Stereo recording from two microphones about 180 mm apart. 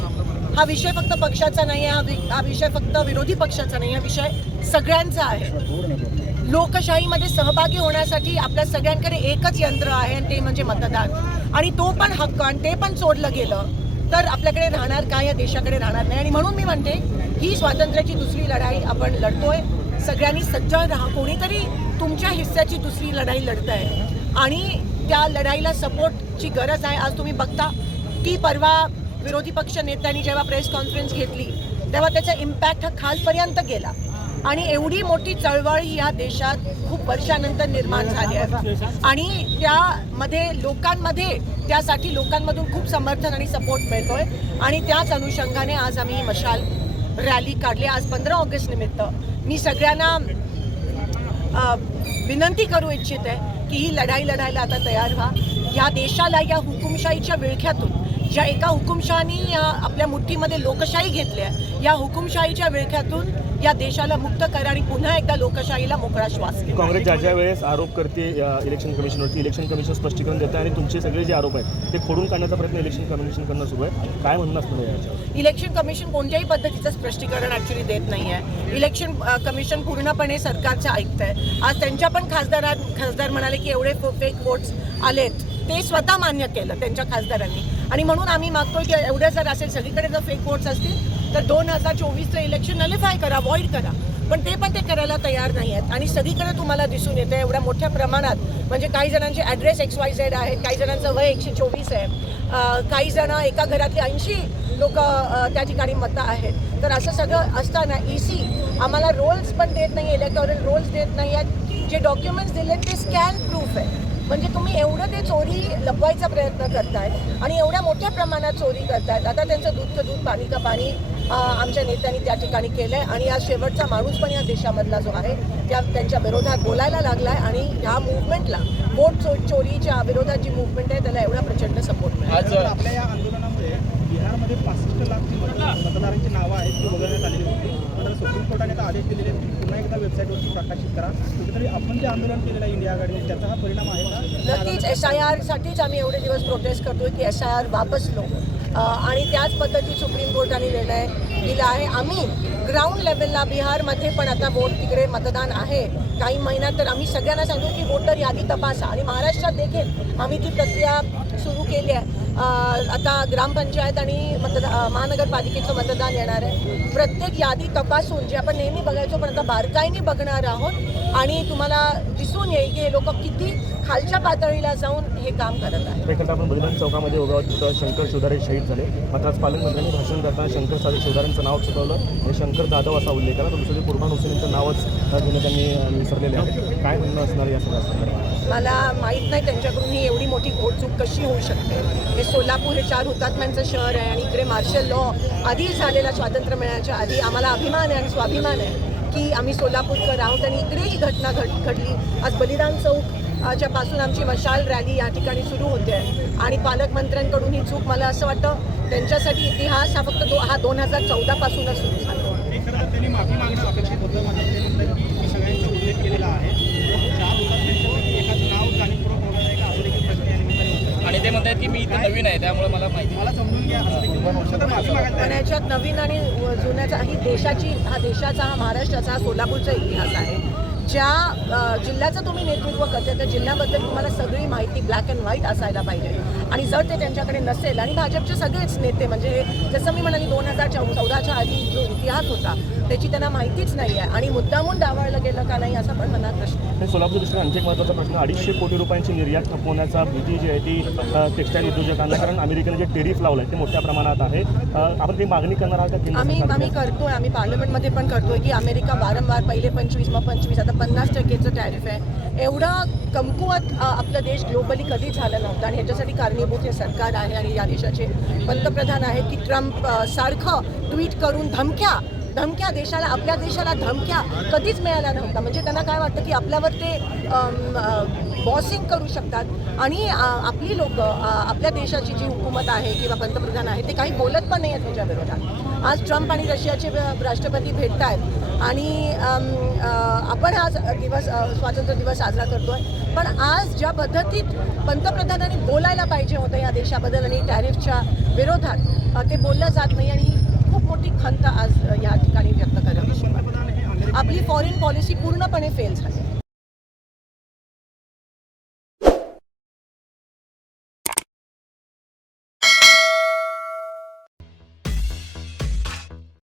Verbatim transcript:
हा विषय फक्त पक्षाचा नाही आहे, हा विषय फक्त विरोधी पक्षाचा नाही, हा विषय सगळ्यांचा आहे. लोकशाहीमध्ये सहभागी होण्यासाठी आपल्या सगळ्यांकडे एकच यंत्र आहे आणि ते म्हणजे मतदान. आणि तो पण हक्क आणि ते पण चोरलं गेलं तर आपल्याकडे राहणार काय, या देशाकडे राहणार नाही. आणि म्हणून मी म्हणते ही स्वातंत्र्याची दुसरी लढाई आपण लढतोय. सगळ्यांनी सज्ज राहा. कोणीतरी तुमच्या हिस्साची दुसरी लढाई लढत आहे आणि त्या लढाईला सपोर्टची गरज आहे. आज तुम्ही बघता की परवा विरोधी पक्ष नेत्यांनी जेव्हा प्रेस कॉन्फरन्स घेतली तेव्हा त्याचा इम्पॅक्ट हा खालपर्यंत गेला आणि एवढी मोठी चळवळ या देशात खूप वर्षानंतर निर्माण झाली आहे आणि त्यामध्ये लोकांमध्ये त्यासाठी लोकांमधून खूप समर्थन आणि सपोर्ट मिळतोय. आणि त्याच अनुषंगाने आज आम्ही मशाल रॅली काढली. आज पंधरा ऑगस्ट निमित्त मी सगळ्यांना विनंती करू इच्छिते की ही लढाई लढायला आता तयार व्हा. या देशाला या हुकुमशाहीच्या विळख्यातून, ज्या एका हुकुमशाहीने आपल्या मुठ्ठीमध्ये लोकशाही घेतली आहे, या हुकुमशाहीच्या विळख्यातून या देशाला मुक्त करा आणि पुन्हा एकदा लोकशाहीला मोकळा श्वास घ्या. काँग्रेस ज्या ज्या वेळेस आरोप करते इलेक्शन कमिशनवरती, इलेक्शन कमिशन स्पष्टीकरण देतं आणि तुमचे सगळे जे आरोप आहेत ते खोडून काढण्याचा प्रयत्न इलेक्शन कमिशन करणं सुरू आहे. काय म्हणणं असतं याच्यावर? इलेक्शन कमिशन कोणत्याही पद्धतीचं स्पष्टीकरण ॲक्च्युली देत नाही आहे. इलेक्शन कमिशन पूर्णपणे सरकारचं ऐकतं आहे. आज त्यांच्या पण खासदार खासदार म्हणाले की एवढे फेक वोट्स आलेत, ते स्वतः मान्य केलं त्यांच्या खासदारांनी. आणि म्हणून आम्ही मागतोय की एवढ्या जर असेल, सगळीकडे जर फेक वोट्स असतील तर दोन हजार चोवीसचं इलेक्शन नलिफाय करा, अवॉइड करा. पण ते पण ते करायला तयार नाही आहेत. आणि सगळीकडे तुम्हाला दिसून येतं एवढ्या मोठ्या प्रमाणात, म्हणजे काही जणांचे ॲड्रेस एक्स वाय झेड आहेत, काही जणांचं वय एकशे चोवीस आहे, काही जण एका घरातले ऐंशी लोक त्या ठिकाणी मतं आहेत. तर असं सगळं असताना ई सी आम्हाला रोल्स पण देत नाही, इलेक्टोरल रोल्स देत नाही आहेत. जे डॉक्युमेंट्स दिले ते स्कॅन प्रूफ आहे. म्हणजे तुम्ही एवढं ते चोरी लपवायचा प्रयत्न करताय आणि एवढ्या मोठ्या प्रमाणात चोरी करतायत. आता त्यांचं दूधचं दूध पाणी का पाणी आमच्या नेत्यांनी त्या ठिकाणी केलं आहे आणि आज शेवटचा माणूस पण या देशामधला जो आहे त्या त्यांच्या विरोधात बोलायला लागला आहे. आणि ह्या मुवमेंटला, वोट चो चोरीच्या विरोधात जी मुवमेंट आहे त्याला एवढा प्रचंड सपोर्ट मिळाला. आज आपल्या या आंदोलनामध्ये बिहारमध्ये पासष्ट लाख मतदारांची नावं आहेत ती वगळण्यात आलेली होती. मात्र सुप्रीम कोर्टाने आता आदेश दिलेले पुन्हा एकदा वेबसाईटवरती प्रकाशित करा. कुठेतरी आपण जे आंदोलन केलेलं आहे इंडिया आघाडीने त्याचा हा परिणाम आहे का? नक्कीच. एस आय आरसाठीच आम्ही एवढे दिवस प्रोटेस्ट करतोय की एस आय आर वापस लो आणि त्याच पद्धती सुप्रीम कोर्टाने निर्णय दिला आहे. आम्ही ग्राउंड लेवलला बिहारमध्ये पण आता वोट तिकडे मतदान आहे काही महिन्यात, तर आम्ही सगळ्यांना सांगतो की वोटर यादी तपासा आणि महाराष्ट्रात देखील आम्ही ती प्रक्रिया सुरू केली आहे। आता ग्रामपंचायत आणि मतदान महानगरपालिकेचं मतदान येणार आहे। प्रत्येक यादी तपासून जे आपण नेहमी बघायचो पण आता बारकाईने बघणार आहोत आणि तुम्हाला दिसून येईल की हे लोक किती खालच्या पातळीला जाऊन हे काम करत आहेत। आपण बलिदान चौकामध्ये उभा आहोत, शंकर शिवदारे शहीद झाले, मात्र आज पालकमंत्र्यांनी भाषण करताना शंकर शिवदारेंचं नाव चुकवलं आणि शंकर जाधव असा उल्लेख केला। दुसरे कुर्बान हुसेनचं नावच त्यांनी विसरलेले आहे। काय म्हणणं असणार या सगळ्या? मला माहीत नाही त्यांच्याकडून ही एवढी मोठी चूक कशी होऊ शकते। हे सोलापूर हे चार हुतात्म्यांचं शहर आहे आणि इकडे मार्शल लॉ आधी झालेला स्वातंत्र्य मिळण्याच्या आधी आम्हाला अभिमान आहे आणि स्वाभिमान आहे की आम्ही सोलापूरकर आहोत आणि इकडे ही घटना घड घडली आज बलिदान चौक च्यापासून आमची मशाल रॅली या ठिकाणी सुरू होते आणि पालकमंत्र्यांकडून ही चूक मला असं वाटतं त्यांच्यासाठी इतिहास हा फक्त दो हा दोन हजार चौदा पासूनच सुरू झाला। त्यांनी माफी मागणं अपेक्षित होतं, माझ्या की सगळ्यांचा उल्लेख केलेला आहे, एकाच नाव जाणीवपूर्वक होणार आहे का असं देखील प्रश्न आणि ते म्हणतात की मी इथं नवीन आहे त्यामुळे मला माहिती मला समजून घ्या पण याच्यात नवीन आणि जुन्याचा ही देशाची हा देशाचा हा महाराष्ट्राचा हा सोलापूरचा इतिहास आहे। ज्या जिल्ह्याचं तुम्ही नेतृत्व करता त्या जिल्ह्याबद्दल तुम्हाला सगळी माहिती ब्लॅक अँड व्हाईट असायला पाहिजे आणि जर ते त्यांच्याकडे नसेल आणि भाजपचे सगळेच नेते म्हणजे जसं मी म्हणाली दोन हजार चौ चौदाच्या आधी जो इतिहास होता त्याची त्यांना माहितीच नाही आहे आणि मुद्दामून डावळलं गेलं का नाही असा पण मनात प्रश्न आहे। सोलापूर दृष्टीने आणखी एक महत्त्वाचा प्रश्न, अडीचशे कोटी रुपयांची निर्यात थकवण्याचा भीती जी आहे ती टेक्स्टाईल उद्योजकांना, कारण अमेरिकेने जे टेरिफ लावलं आहे ते मोठ्या प्रमाणात आहे, आपण ती मागणी करणार आहात का? आम्ही आम्ही करतोय, आम्ही पार्लमेंटमध्ये पण करतोय की अमेरिका वारंवार पहिले पंचवीस मग पंचवीस आता पन्नास टक्केचं टॅरिफ आहे। एवढं कमकुवत आपला देश ग्लोबली कधी झालं नव्हतं आणि ह्याच्यासाठी कारणीभूत हे सरकार आहे आणि या देशाचे पंतप्रधान आहेत की ट्रम्प सारखं ट्विट करून धमक्या धमक्या देशाला आपल्या देशाला धमक्या कधीच मिळाल्या नव्हत्या। म्हणजे त्यांना काय वाटतं की आपल्यावर ते बॉसिंग करू शकतात आणि आपली लोक आपल्या देशाची जी हुकूमत आहे किंवा पंतप्रधान आहे ते काही बोलत पण नाही आहेत त्याच्या विरोधात। आज ट्रम्प आणि रशियाचे राष्ट्रपती भेटत आहेत आणि आपण आज दिवस स्वातंत्र्य दिवस साजरा करतोय पण आज ज्या पद्धतीत पंतप्रधानांनी बोलायला पाहिजे होतं या देशाबद्दल आणि टॅरिफच्या विरोधात ते बोललं जात नाही आणि खूप मोठी खंत आज या ठिकाणी व्यक्त करावी। आपली फॉरेन पॉलिसी पूर्णपणे फेल झाली।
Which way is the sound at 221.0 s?
40° left (ahead or behind).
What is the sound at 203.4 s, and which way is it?
Speech, 5° left (ahead or behind).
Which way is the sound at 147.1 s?
Centre (ahead or behind).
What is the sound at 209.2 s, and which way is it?
Speech, 5° left (ahead or behind).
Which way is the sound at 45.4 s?
Centre (ahead or behind).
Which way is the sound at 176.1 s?
25° right (ahead or behind).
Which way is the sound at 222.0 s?
40° left (ahead or behind).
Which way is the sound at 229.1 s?
Centre (ahead or behind).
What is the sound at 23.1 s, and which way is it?
Speech, 10° right (ahead or behind).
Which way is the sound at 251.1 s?
35° right (ahead or behind).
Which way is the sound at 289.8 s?
25° left (ahead or behind).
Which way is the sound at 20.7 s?
10° right (ahead or behind).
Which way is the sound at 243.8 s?
5° left (ahead or behind).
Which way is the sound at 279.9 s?
25° left (ahead or behind).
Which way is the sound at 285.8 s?
25° left (ahead or behind).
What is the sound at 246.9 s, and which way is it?
Speech, 40° right (ahead or behind).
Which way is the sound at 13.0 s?
10° right (ahead or behind).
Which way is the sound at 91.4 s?
Centre (ahead or behind).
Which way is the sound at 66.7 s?
35° right (ahead or behind).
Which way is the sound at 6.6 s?
5° right (ahead or behind).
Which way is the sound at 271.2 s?
Centre (ahead or behind).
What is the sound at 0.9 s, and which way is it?
Speech, centre (ahead or behind).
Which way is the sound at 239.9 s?
Centre (ahead or behind).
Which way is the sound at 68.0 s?
30° right (ahead or behind).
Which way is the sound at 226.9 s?
5° left (ahead or behind).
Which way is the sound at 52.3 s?
Centre (ahead or behind).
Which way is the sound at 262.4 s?
5° left (ahead or behind).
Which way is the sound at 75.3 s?
Centre (ahead or behind).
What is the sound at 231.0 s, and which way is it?
Speech, centre (ahead or behind).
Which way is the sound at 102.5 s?
5° left (ahead or behind).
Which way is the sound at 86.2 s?
5° left (ahead or behind).